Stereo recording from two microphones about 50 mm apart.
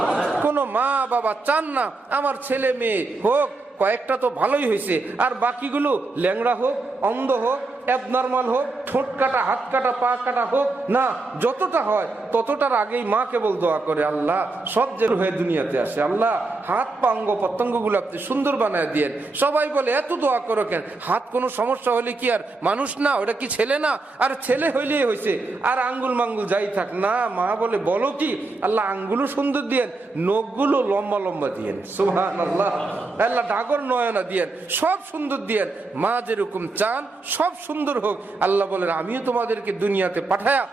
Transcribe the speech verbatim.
কোনো মা বাবা চান না আমার ছেলে মেয়ে হোক, কয়েকটা তো ভালোই হয়েছে, আর বাকিগুলো ল্যাংড়া হোক, অন্ধ হোক, অ্যাবনর্মাল হোক, ঠোঁট কাটা, হাত কাটা, পা কাটা হোক না, যতটা হয় ততটার আগেই মা কেবল দোয়া করে, আল্লাহ সব যেন হয়ে দুনিয়াতে আসে, আল্লাহ হাত পা অঙ্গ প্রত্যঙ্গগুলো আপনি সুন্দর বানায় দিয়েন। সবাই বলে এত দোয়া করো কেন? হাত কোনো সমস্যা হলে কি আর মানুষ না? ওটা কি ছেলে না? আর ছেলে হইলেই হয়েছে, আর আঙ্গুল মাঙ্গুল যাই থাক না। মা বলে বলো কি, আল্লাহ আঙ্গুলও সুন্দর দিয়েন, নখগুলো লম্বা লম্বা দিয়েন, সুবহানাল্লাহ, আল্লাহ ডাগর নয়না দিয়েন, সব সুন্দর দিয়েন। মা যেরকম চান সব সুন্দর হোক। আল্লাহ বলেন আমিও তোমাদেরকে দুনিয়াতে পাঠায়া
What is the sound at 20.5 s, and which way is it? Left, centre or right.
A man's voice, right.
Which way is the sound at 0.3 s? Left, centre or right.
Right.